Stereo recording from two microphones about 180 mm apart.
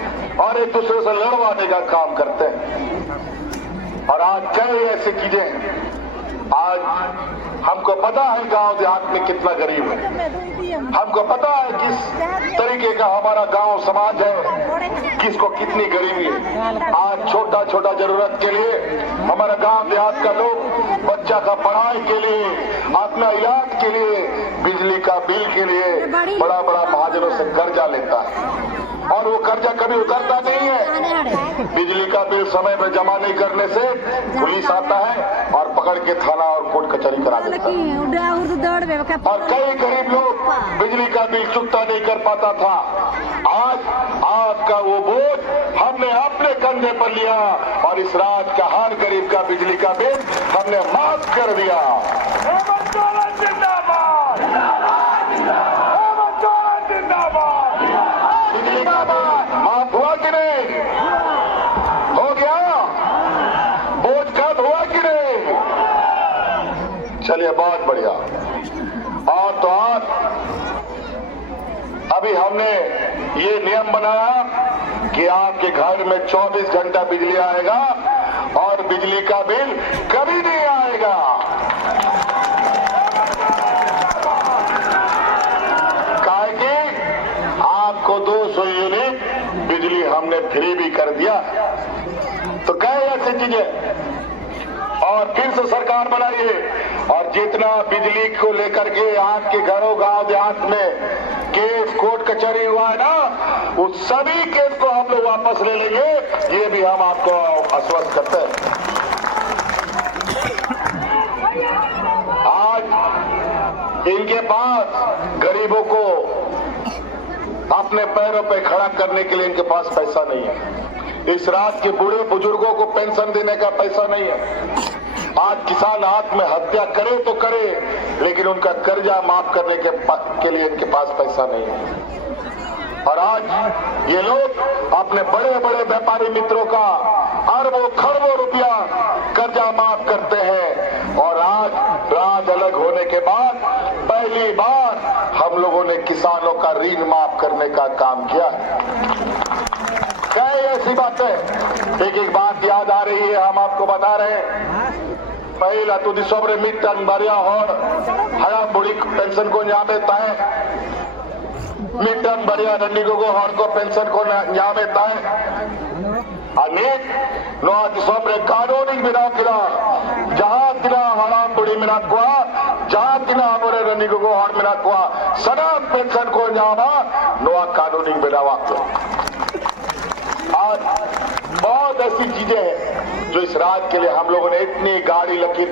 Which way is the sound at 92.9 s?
25° left (ahead or behind).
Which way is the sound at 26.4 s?
25° left (ahead or behind).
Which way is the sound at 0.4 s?
30° left (ahead or behind).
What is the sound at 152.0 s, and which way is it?
A man's voice, 30° left (ahead or behind).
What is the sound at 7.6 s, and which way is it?
A man's voice, 30° left (ahead or behind).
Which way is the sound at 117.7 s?
30° left (ahead or behind).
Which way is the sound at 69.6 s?
30° left (ahead or behind).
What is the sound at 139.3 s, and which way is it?
A man's voice, 30° left (ahead or behind).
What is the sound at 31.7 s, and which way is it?
A man's voice, 30° left (ahead or behind).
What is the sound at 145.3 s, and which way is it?
A man's voice, 30° left (ahead or behind).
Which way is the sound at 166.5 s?
30° left (ahead or behind).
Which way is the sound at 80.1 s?
30° left (ahead or behind).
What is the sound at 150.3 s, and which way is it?
Run, 30° left (ahead or behind).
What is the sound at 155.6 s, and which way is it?
A man's voice, 30° left (ahead or behind).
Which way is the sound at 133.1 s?
25° left (ahead or behind).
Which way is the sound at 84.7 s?
30° left (ahead or behind).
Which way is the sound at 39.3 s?
30° left (ahead or behind).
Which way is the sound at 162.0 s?
30° left (ahead or behind).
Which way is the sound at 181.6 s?
30° left (ahead or behind).